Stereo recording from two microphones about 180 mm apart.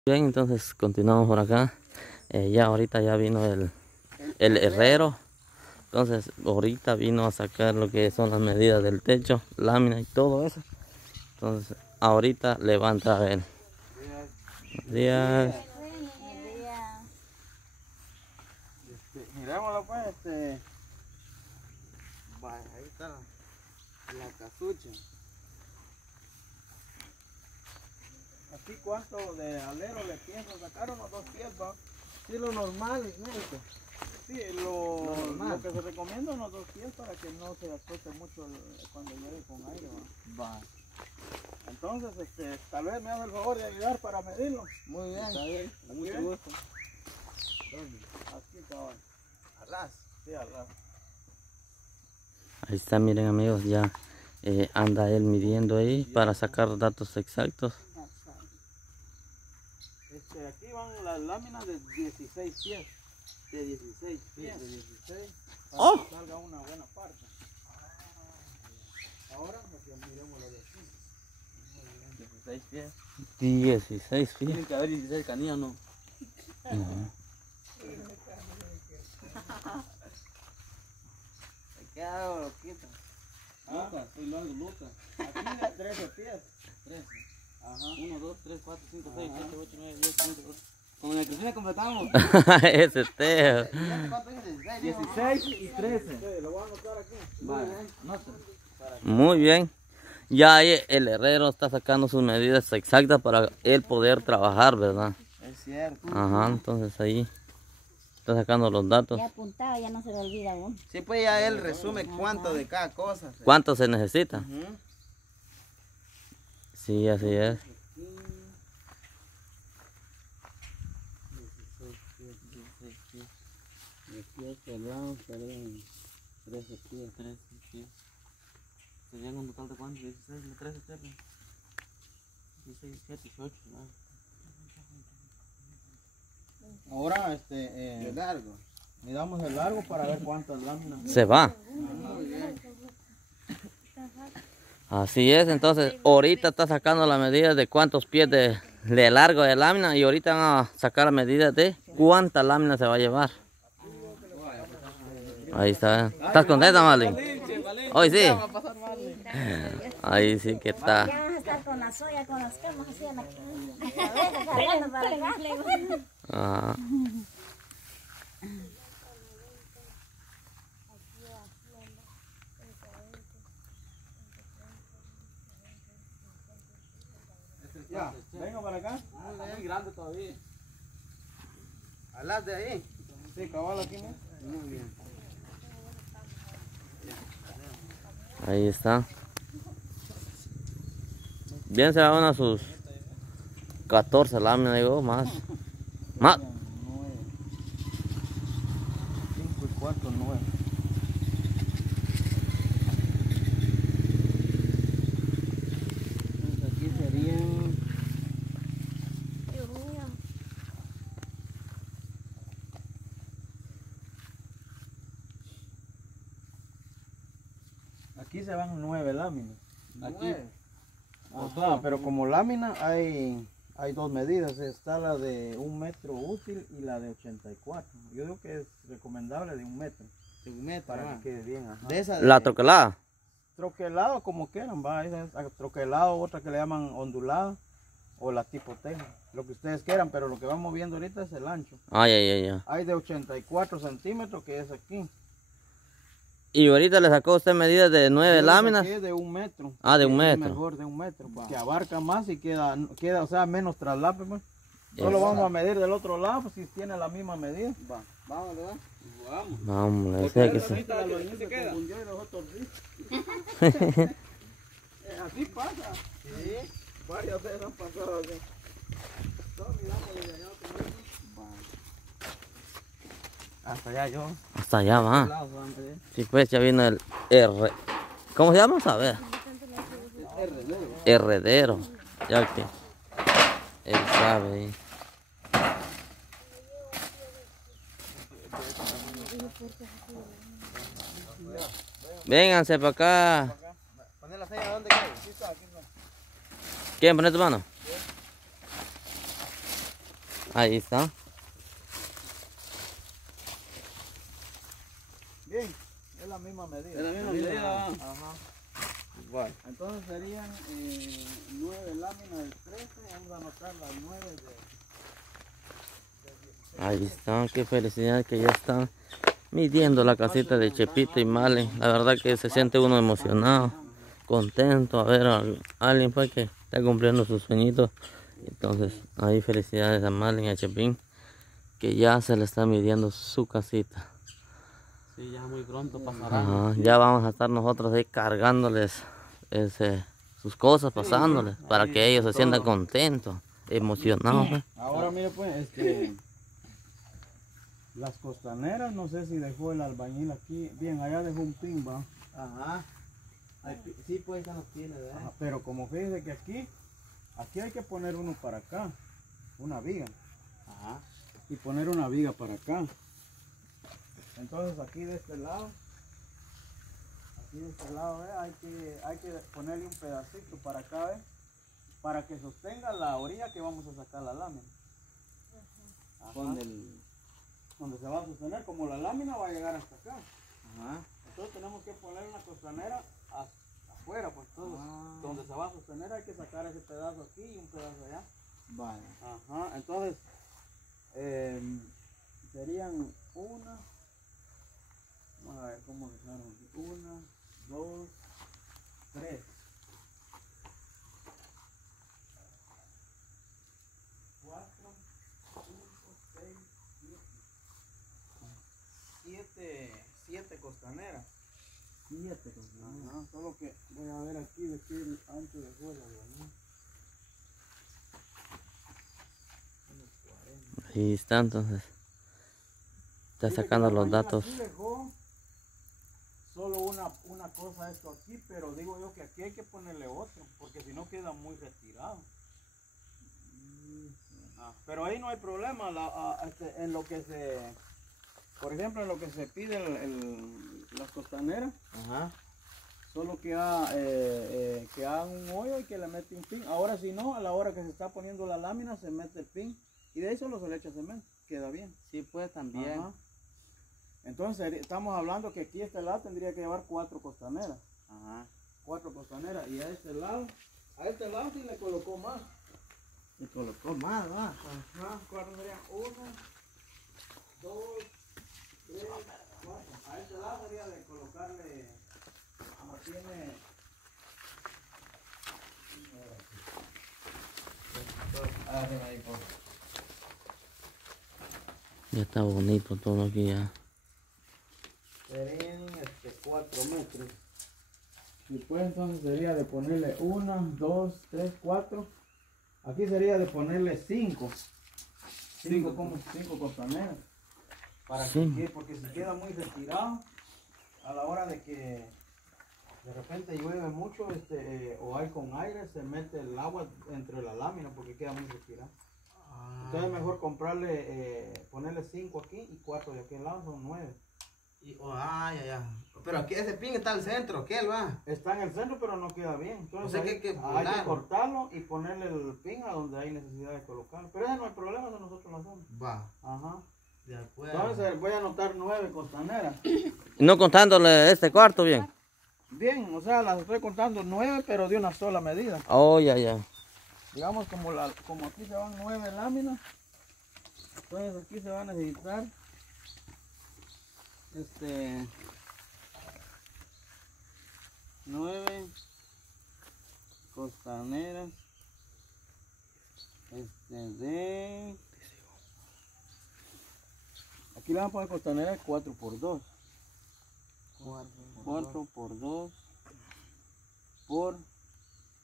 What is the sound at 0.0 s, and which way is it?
Speech, centre (ahead or behind).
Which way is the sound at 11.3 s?
5° right (ahead or behind).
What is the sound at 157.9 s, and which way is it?
Speech, centre (ahead or behind).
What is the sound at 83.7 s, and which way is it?
Speech, 45° right (ahead or behind).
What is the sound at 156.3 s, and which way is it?
Speech, 5° right (ahead or behind).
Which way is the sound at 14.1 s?
Centre (ahead or behind).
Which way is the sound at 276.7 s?
15° left (ahead or behind).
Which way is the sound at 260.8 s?
40° right (ahead or behind).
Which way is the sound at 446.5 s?
30° right (ahead or behind).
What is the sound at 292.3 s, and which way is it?
Speech, 5° left (ahead or behind).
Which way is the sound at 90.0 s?
20° right (ahead or behind).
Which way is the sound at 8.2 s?
25° left (ahead or behind).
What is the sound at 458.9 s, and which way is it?
Speech, 20° right (ahead or behind).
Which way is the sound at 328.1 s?
20° right (ahead or behind).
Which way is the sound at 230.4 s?
45° left (ahead or behind).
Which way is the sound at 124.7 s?
20° right (ahead or behind).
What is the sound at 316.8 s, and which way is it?
Speech, 10° right (ahead or behind).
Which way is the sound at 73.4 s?
20° right (ahead or behind).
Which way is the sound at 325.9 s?
15° right (ahead or behind).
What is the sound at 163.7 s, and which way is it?
Speech, 40° right (ahead or behind).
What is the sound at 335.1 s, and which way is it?
Speech, 25° left (ahead or behind).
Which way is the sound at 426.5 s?
10° right (ahead or behind).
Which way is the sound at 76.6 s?
35° right (ahead or behind).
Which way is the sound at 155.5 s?
10° left (ahead or behind).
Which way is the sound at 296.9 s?
Centre (ahead or behind).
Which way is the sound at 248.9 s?
35° right (ahead or behind).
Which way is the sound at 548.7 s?
30° right (ahead or behind).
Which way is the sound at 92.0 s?
10° right (ahead or behind).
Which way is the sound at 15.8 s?
15° left (ahead or behind).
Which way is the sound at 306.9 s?
50° left (ahead or behind).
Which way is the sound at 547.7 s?
15° right (ahead or behind).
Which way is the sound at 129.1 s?
20° left (ahead or behind).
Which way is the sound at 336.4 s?
5° left (ahead or behind).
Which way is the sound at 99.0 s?
10° right (ahead or behind).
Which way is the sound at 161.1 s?
50° left (ahead or behind).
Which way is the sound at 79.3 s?
10° right (ahead or behind).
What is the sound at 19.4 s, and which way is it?
Speech, 15° right (ahead or behind).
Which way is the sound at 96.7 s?
5° left (ahead or behind).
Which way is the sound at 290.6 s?
20° right (ahead or behind).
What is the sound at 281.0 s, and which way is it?
Speech, 5° right (ahead or behind).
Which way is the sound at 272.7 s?
20° right (ahead or behind).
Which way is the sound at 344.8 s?
25° right (ahead or behind).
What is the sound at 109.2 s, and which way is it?
Speech, 45° left (ahead or behind).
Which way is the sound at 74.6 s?
20° left (ahead or behind).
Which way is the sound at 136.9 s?
30° right (ahead or behind).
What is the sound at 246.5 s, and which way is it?
Speech, 25° right (ahead or behind).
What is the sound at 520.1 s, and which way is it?
Speech, centre (ahead or behind).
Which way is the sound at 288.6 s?
20° right (ahead or behind).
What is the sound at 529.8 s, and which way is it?
Speech, 5° left (ahead or behind).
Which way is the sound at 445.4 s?
15° right (ahead or behind).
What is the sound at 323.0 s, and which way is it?
Speech, 15° right (ahead or behind).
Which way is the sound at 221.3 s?
25° right (ahead or behind).